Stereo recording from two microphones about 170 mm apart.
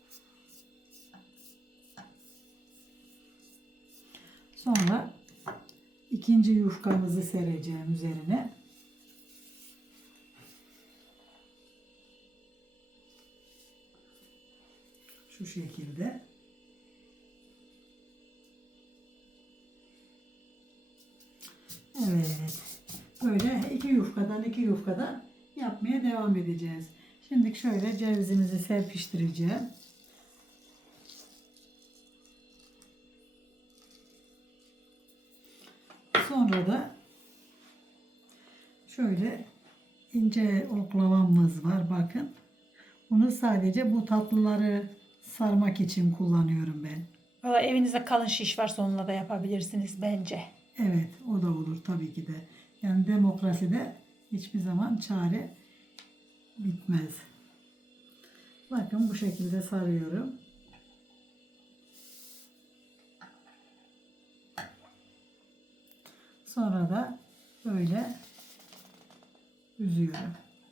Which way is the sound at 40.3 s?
10° right (ahead or behind).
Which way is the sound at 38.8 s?
15° right (ahead or behind).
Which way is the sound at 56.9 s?
10° right (ahead or behind).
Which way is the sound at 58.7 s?
10° right (ahead or behind).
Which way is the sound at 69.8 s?
10° right (ahead or behind).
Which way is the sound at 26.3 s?
5° right (ahead or behind).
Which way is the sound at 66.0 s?
10° right (ahead or behind).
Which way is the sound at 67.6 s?
10° right (ahead or behind).